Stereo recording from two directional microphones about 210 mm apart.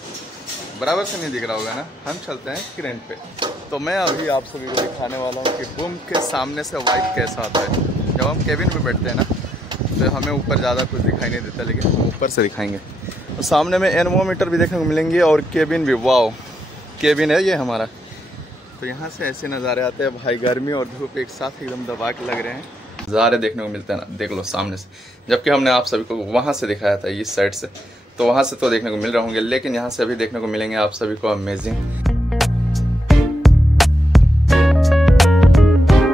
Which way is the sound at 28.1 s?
Centre (ahead or behind).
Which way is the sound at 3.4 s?
20° right (ahead or behind).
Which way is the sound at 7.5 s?
20° right (ahead or behind).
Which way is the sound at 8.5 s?
Centre (ahead or behind).